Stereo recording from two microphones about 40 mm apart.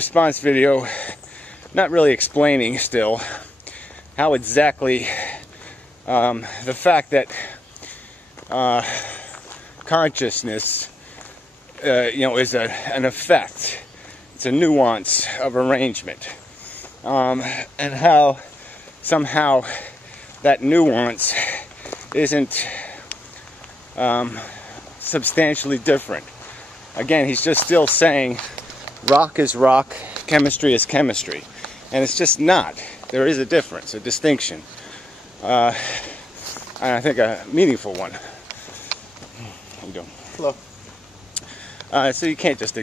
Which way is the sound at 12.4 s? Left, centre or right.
Left.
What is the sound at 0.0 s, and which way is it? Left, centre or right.
Speech, left.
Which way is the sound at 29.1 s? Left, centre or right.
Right.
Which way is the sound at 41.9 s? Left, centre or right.
Left.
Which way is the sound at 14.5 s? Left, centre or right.
Left.